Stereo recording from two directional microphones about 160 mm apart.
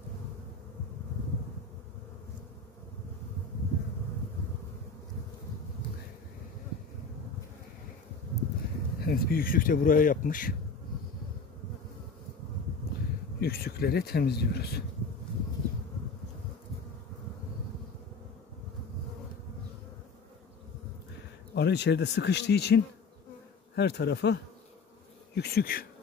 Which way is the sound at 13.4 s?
75° left (ahead or behind).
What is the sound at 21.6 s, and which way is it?
Speech, 90° left.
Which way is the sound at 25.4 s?
85° left.